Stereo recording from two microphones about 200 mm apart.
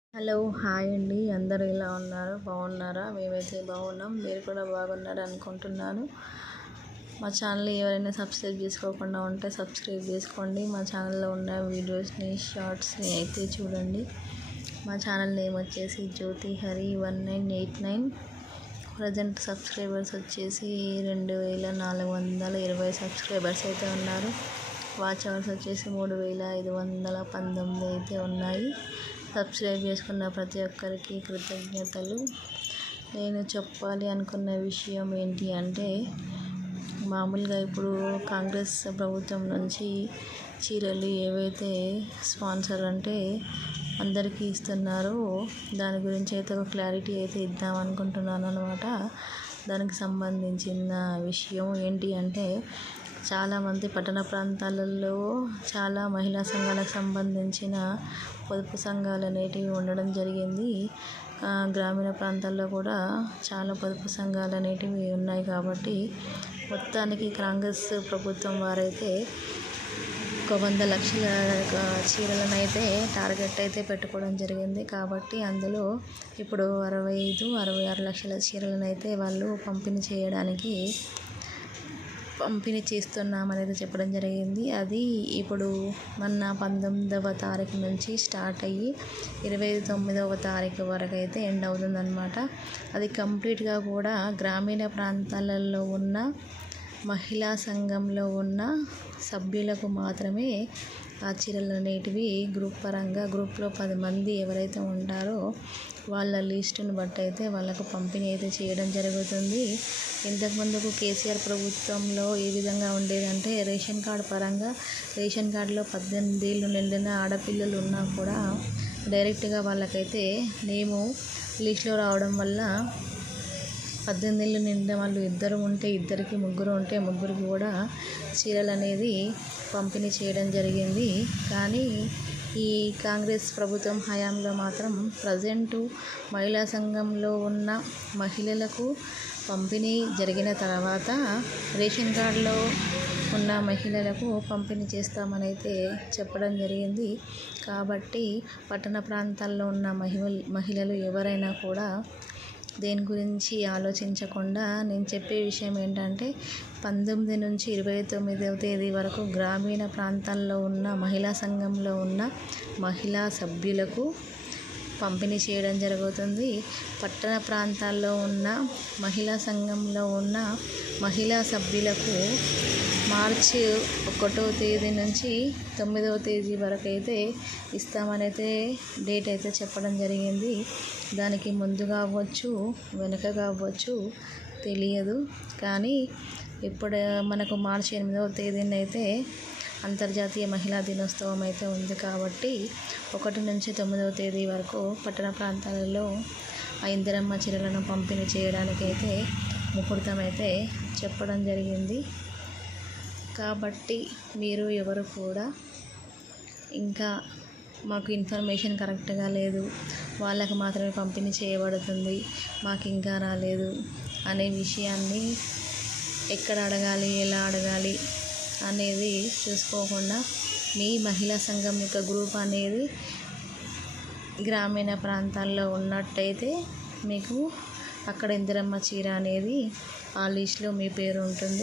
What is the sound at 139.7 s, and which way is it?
A woman's voice, 20° right (ahead or behind).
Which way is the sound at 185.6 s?
20° right (ahead or behind).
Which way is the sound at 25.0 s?
15° right (ahead or behind).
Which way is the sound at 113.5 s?
25° right (ahead or behind).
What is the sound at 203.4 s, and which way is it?
Speech, 25° right (ahead or behind).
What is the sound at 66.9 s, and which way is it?
A woman's voice, 20° right (ahead or behind).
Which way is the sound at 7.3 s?
20° right (ahead or behind).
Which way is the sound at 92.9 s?
20° right (ahead or behind).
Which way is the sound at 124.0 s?
20° right (ahead or behind).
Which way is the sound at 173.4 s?
20° right (ahead or behind).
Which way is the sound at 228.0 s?
25° right (ahead or behind).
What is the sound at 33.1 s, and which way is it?
Speech, 20° right (ahead or behind).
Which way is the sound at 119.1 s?
25° right (ahead or behind).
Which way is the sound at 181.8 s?
20° right (ahead or behind).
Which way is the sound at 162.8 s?
20° right (ahead or behind).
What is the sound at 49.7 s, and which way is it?
A woman's voice, 20° right (ahead or behind).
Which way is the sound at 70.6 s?
20° right (ahead or behind).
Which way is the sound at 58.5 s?
20° right (ahead or behind).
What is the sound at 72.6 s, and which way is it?
A woman's voice, 20° right (ahead or behind).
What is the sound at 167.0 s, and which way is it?
Speech, 20° right (ahead or behind).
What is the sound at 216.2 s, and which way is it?
Speech, 25° right (ahead or behind).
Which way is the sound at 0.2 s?
20° right (ahead or behind).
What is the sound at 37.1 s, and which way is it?
A woman's voice, 20° right (ahead or behind).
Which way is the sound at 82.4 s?
20° right (ahead or behind).